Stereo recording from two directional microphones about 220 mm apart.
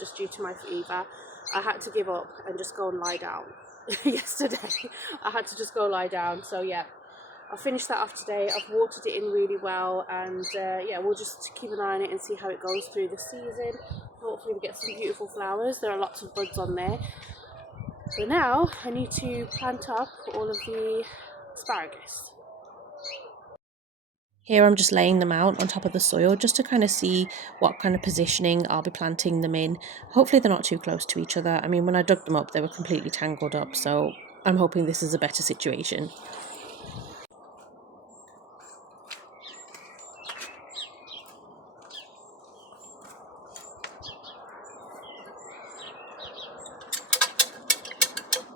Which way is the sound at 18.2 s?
5° right (ahead or behind).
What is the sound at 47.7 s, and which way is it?
Mechanisms, 5° left (ahead or behind).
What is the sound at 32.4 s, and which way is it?
Speech, 30° right (ahead or behind).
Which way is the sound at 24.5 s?
30° right (ahead or behind).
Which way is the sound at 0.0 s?
10° right (ahead or behind).